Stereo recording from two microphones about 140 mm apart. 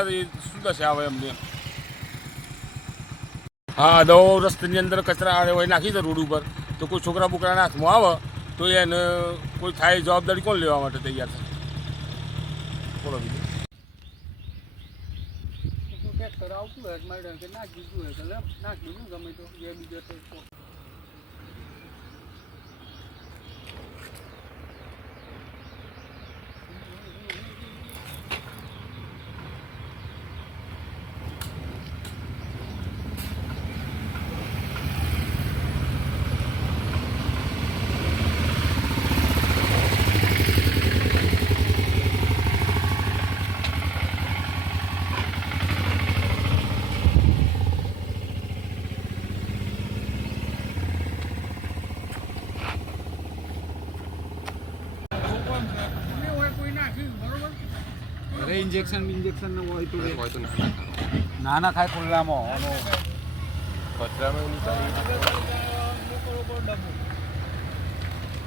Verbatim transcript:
સુધા છે આવે એમને. હા દવાઓ રસ્તાની અંદર કચરા હોય નાખી દે રોડ ઉપર તો કોઈ છોકરા બોકરાના હાથમાં આવે તો એને કોઈ થાય જવાબદારી કોણ લેવા માટે તૈયાર થાય? બોલો બીજું આવતું હોય મારે કે નાખ દીધું હોય એટલે નાખ દીધું ગમે તો બે બીજો इंजेक्शन इंजेक्शन હોય તો હોય તો ના ના ખાય ખુલ્લામાં ઓનો કચરામાં નીકળી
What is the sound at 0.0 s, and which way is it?
Speech, 5° left (ahead or behind).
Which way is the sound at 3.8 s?
10° left (ahead or behind).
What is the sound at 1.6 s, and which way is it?
Vehicle, 90° left.